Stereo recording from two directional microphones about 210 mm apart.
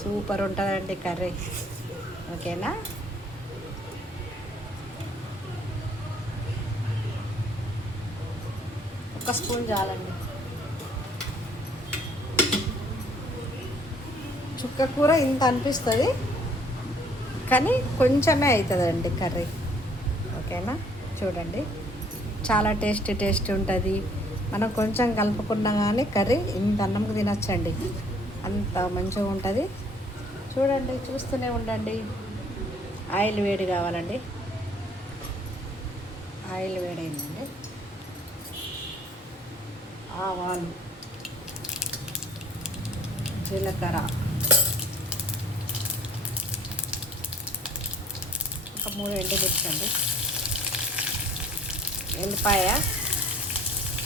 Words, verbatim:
Super ఉంటుందండి curry. ఓకేనా? ఒక స్పూన్ చాలండి. చుక్క కూర ఇంత అనిపిస్తుంది కానీ కొంచెమే అవుతుందండి కర్రీ. ఓకేనా? చూడండి, చాలా టేస్టీ టేస్టీ ఉంటుంది. మనం కొంచెం కలుపుకున్నా కానీ కర్రీ ఇంత అన్నంకి తినచ్చండి, అంత మంచిగా ఉంటుంది. చూడండి, చూస్తూనే ఉండండి. ఆయిల్ వేడి కావాలండి. ఆయిల్ వేడైందండి. ఆవాలు, జీలకర్ర, ఒక మూడు ఎండుమిర్చి అండి, ఎల్లిపాయ,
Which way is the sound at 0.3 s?
5° left (ahead or behind).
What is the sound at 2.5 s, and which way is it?
Speech, 5° left (ahead or behind).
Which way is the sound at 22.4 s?
5° left (ahead or behind).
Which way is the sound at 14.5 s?
20° left (ahead or behind).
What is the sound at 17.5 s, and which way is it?
A woman's voice, 10° left (ahead or behind).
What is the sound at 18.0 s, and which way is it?
A woman's voice, 15° left (ahead or behind).